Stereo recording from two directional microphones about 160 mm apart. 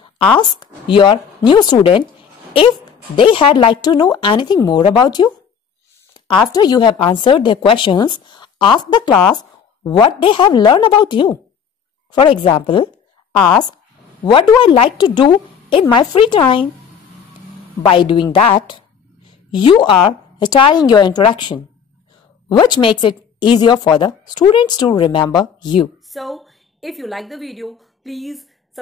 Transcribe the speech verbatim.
Ask your new student if they had like to know anything more about you. After you have answered their questions, ask the class what they have learned about you. For example, ask, what do I like to do in my free time? By doing that, you are starting your introduction, which makes it easier for the students to remember you. So, if you like the video, please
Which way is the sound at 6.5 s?
25° left (ahead or behind).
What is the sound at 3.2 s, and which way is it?
A woman's voice, 30° left (ahead or behind).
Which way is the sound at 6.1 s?
30° left (ahead or behind).